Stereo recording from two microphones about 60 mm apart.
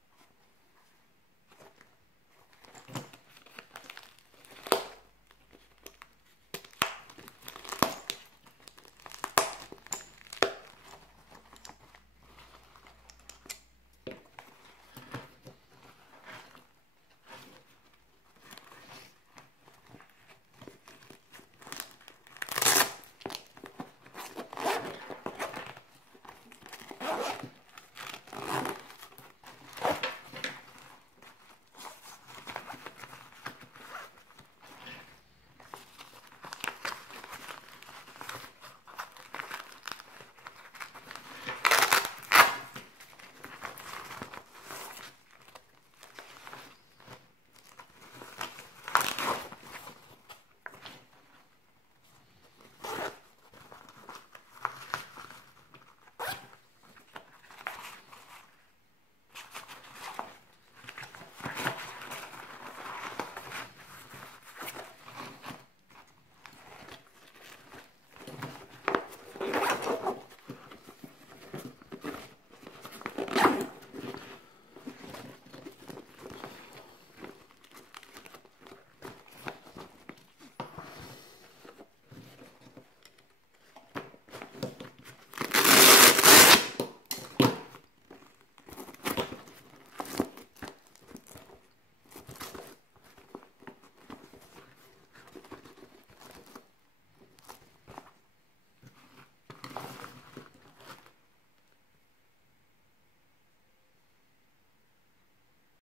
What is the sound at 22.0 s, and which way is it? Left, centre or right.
Crumpling, left.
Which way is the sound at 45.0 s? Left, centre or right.
Centre.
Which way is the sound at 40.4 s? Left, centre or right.
Centre.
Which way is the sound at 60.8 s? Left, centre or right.
Left.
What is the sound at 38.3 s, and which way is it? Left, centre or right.
Crumpling, right.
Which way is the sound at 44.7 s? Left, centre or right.
Right.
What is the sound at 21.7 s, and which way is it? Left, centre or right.
Crumpling, left.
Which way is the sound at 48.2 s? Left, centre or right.
Left.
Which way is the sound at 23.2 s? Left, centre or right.
Centre.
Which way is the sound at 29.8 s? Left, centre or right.
Left.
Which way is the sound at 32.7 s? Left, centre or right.
Left.